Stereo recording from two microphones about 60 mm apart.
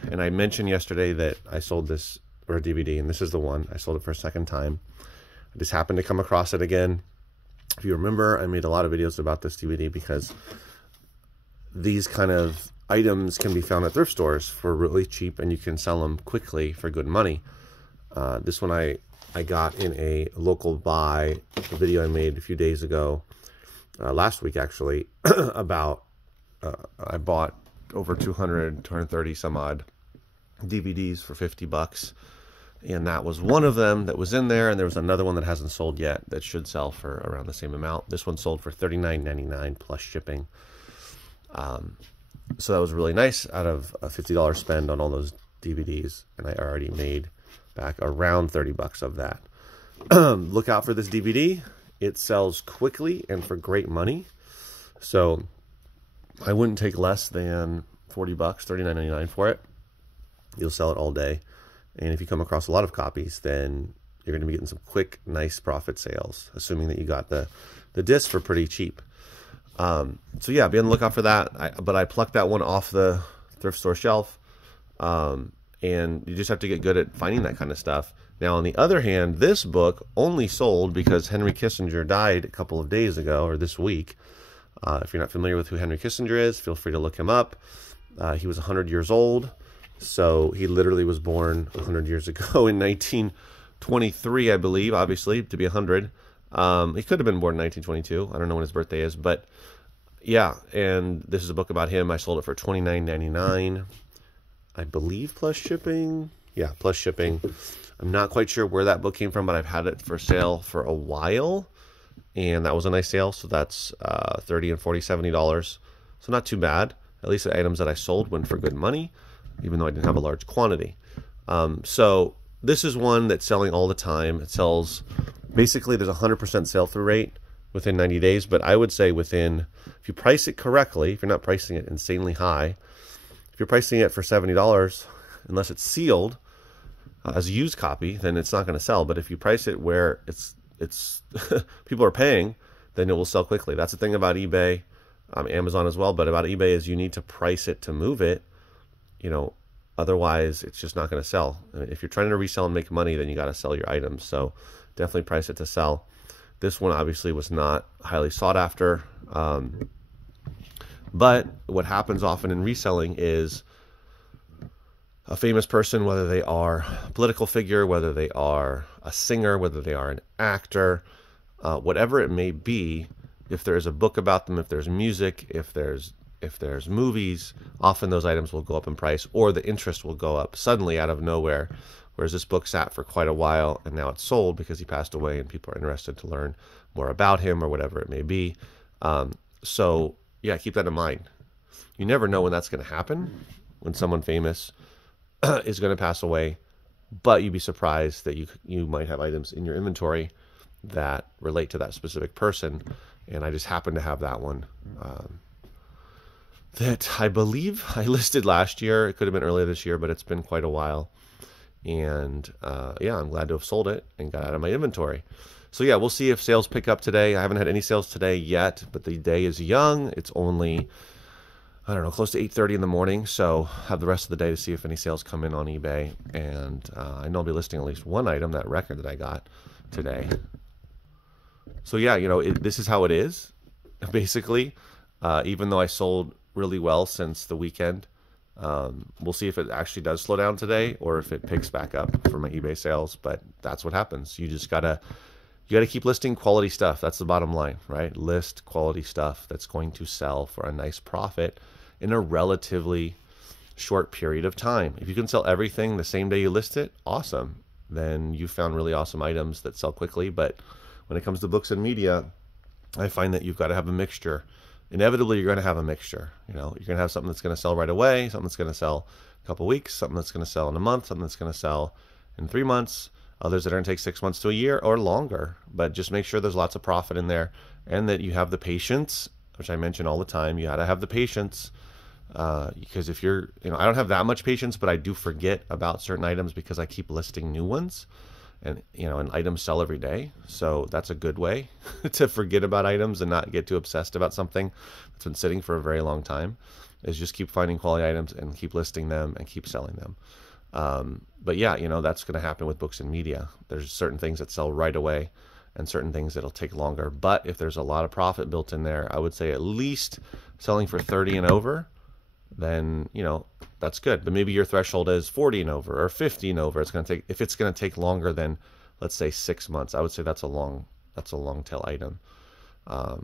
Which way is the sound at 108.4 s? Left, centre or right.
Centre.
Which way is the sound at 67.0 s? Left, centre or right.
Right.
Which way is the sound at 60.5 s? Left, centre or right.
Right.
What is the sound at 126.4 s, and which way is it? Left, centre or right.
Speech, right.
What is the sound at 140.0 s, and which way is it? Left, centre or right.
Speech, right.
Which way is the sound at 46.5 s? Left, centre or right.
Right.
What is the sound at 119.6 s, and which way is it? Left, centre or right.
Speech, centre.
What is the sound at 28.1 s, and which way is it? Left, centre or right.
Speech, right.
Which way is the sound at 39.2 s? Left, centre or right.
Right.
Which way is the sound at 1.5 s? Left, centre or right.
Right.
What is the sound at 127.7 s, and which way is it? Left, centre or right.
Speech, centre.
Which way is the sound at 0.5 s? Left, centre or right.
Right.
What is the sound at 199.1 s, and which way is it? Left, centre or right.
Speech, left.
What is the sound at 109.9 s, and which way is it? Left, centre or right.
Speech, centre.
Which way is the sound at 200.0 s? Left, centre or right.
Centre.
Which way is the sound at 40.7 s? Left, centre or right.
Centre.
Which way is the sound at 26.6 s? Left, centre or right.
Right.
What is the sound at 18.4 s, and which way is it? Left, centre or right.
Speech, right.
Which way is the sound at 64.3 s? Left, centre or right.
Right.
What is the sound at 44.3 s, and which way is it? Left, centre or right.
Speech, right.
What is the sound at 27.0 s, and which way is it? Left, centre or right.
Speech, centre.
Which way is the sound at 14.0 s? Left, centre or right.
Right.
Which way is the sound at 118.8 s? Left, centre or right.
Right.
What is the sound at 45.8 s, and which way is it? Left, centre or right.
Speech, right.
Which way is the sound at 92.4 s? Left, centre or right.
Right.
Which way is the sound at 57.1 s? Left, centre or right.
Right.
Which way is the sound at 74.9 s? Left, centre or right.
Right.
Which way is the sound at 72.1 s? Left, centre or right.
Right.